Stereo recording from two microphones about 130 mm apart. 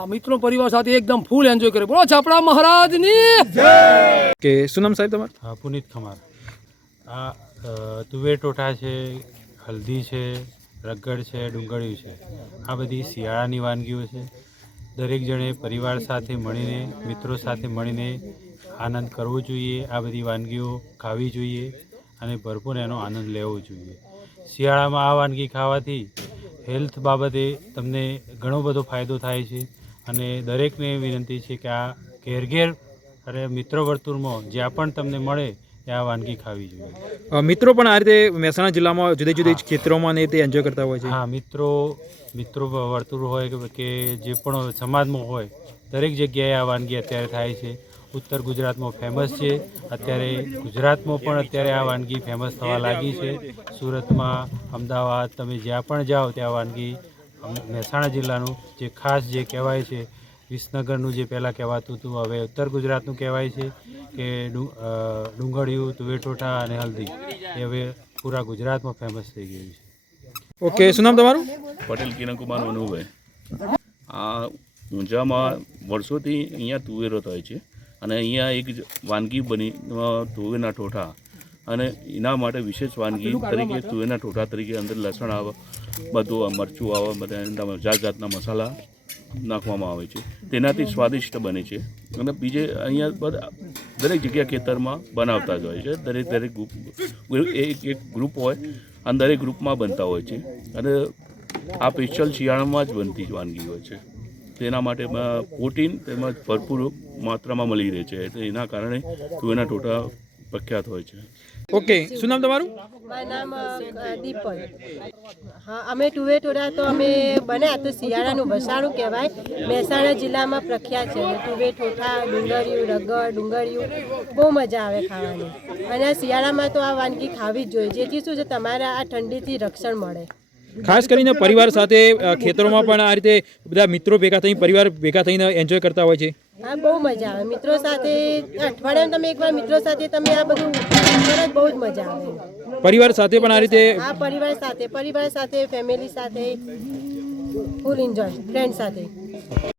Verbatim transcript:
મિત્રો પરિવાર સાથે એકદમ ફૂલ એન્જોય કરે. બોલો છાપડા મહારાજની જય. કે શું નામ સાહેબ તમારું? હા, પુનિત ખમાર. આ તુવેર ટોટા છે, હલ્દી છે, રગડ છે, ડુંગળીયું છે, આ બધી શિયાળાની વાનગીઓ છે. દરેક જણે પરિવાર સાથે મળીને, મિત્રો સાથે મળીને આનંદ કરવો જોઈએ. આ બધી વાનગીઓ ખાવી જોઈએ અને ભરપૂર એનો આનંદ લેવો જોઈએ. શિયાળામાં આ વાનગી ખાવાથી હેલ્થ બાબતે તમને ઘણો બધો ફાયદો થાય છે અને દરેકને વિનંતી છે કે આ ઘેર ઘેર અને મિત્ર વર્તુળમાં જ્યાં પણ તમને મળે ત્યાં વાનગી ખાવી જોઈએ. મિત્રો પણ આ રીતે મહેસાણા જિલ્લામાં જુદી જુદી ક્ષેત્રોમાં ને તે એન્જોય કરતા હોય છે. હા, મિત્રો મિત્રો વર્તુળ હોય કે જે પણ સમાજમાં હોય દરેક જગ્યાએ આ વાનગી અત્યારે થાય છે. ઉત્તર ગુજરાતમાં ફેમસ છે. અત્યારે ગુજરાતમાં પણ અત્યારે આ વાનગી ફેમસ થવા લાગી છે. સુરતમાં, અમદાવાદ, તમે જ્યાં પણ જાઓ ત્યાં વાનગી મહેસાણા જિલ્લાનું જે ખાસ જે કહેવાય છે, વિસનગરનું જે પહેલાં કહેવાતું હતું હવે ઉત્તર ગુજરાતનું કહેવાય છે કે ડુંગળીયું, તુવેર ટોઠા અને હલ્દી એ હવે પૂરા ગુજરાતમાં ફેમસ થઈ ગયું છે. ઓકે, શું નામ તમારું? પટેલ કિરણકુમાર અનુભાઈ. આ ઊંઝામાં વર્ષોથી અહીંયા તુવેરો થાય છે અને અહીંયા એક વાનગી બની તુવેરના ઠોઠા, અને એના માટે વિશેષ વાનગી તરીકે તુવેરના ઠોઠા તરીકે અંદર લસણ આવે, બધું મરચું આવે, બધા જાત જાતના મસાલા નાખવામાં આવે છે. તેનાથી સ્વાદિષ્ટ બને છે અને બીજે અહીંયા બધા દરેક જગ્યા ખેતરમાં બનાવતા જ હોય છે. દરેક દરેક ગ્રુપ એક એક ગ્રુપ હોય અને દરેક ગ્રુપમાં બનતા હોય છે અને આ સ્પેશિયલ શિયાળામાં જ બનતી જ વાનગી હોય છે. તેના માટે પ્રોટીન તેમજ ભરપૂર માત્રામાં મળી રહે છે, એટલે એના કારણે તુવેરના ઠોઠા પ્રખ્યાત હોય છે. ઓકે, શું નામ તમારું? મારું નામ દીપલ. હા, અમે તુવેર ટોઠા તો અમે બન્યા તો શિયાળાનું વસાણું કહેવાય. મહેસાણા જિલ્લામાં પ્રખ્યાત છે તુવેર ટોઠા, ડુંગળીયું, રગડ, ડુંગળીયું બહુ મજા આવે ખાવાની. અને શિયાળામાં તો આ વાનગી ખાવી જ જોઈએ, જેથી શું છે તમારા આ ઠંડીથી રક્ષણ મળે. ખાસ કરીને પરિવાર સાથે ખેતરોમાં પણ આ રીતે બધા મિત્રો ભેગા થઈને પરિવાર ભેગા થઈને એન્જોય કરતા હોય છે. હા, બહુ મજા આવે મિત્રો સાથે. અઠવાડિયામાં તમે એકવાર મિત્રો સાથે તમે આ બધું કરો, બહુ જ મજા આવે. પરિવાર સાથે પણ આ રીતે? હા, પરિવાર સાથે પરિવાર સાથે ફેમિલી સાથે ફૂલ એન્જોય, ફ્રેન્ડ સાથે.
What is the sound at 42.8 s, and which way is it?
Speech, 5° left (ahead or behind).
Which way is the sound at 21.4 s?
5° left (ahead or behind).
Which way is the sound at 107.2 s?
Centre (ahead or behind).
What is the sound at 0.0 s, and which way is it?
Speech, 15° left (ahead or behind).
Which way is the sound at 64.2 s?
5° left (ahead or behind).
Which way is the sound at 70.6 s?
5° left (ahead or behind).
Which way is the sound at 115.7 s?
5° left (ahead or behind).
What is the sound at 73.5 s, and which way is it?
Goat, 15° right (ahead or behind).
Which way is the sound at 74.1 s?
5° left (ahead or behind).